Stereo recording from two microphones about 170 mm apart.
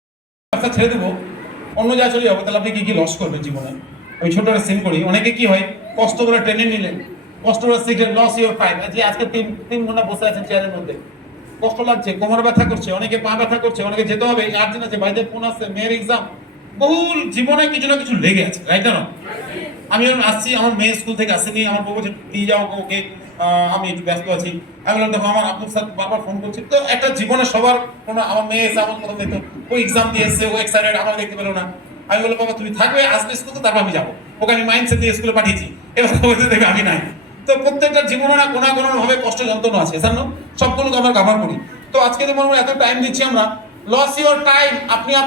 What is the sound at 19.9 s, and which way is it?
A man's voice, 90° right.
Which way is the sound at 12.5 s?
70° right (ahead or behind).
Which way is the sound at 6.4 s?
85° right.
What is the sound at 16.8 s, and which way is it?
A man's voice, 90° right.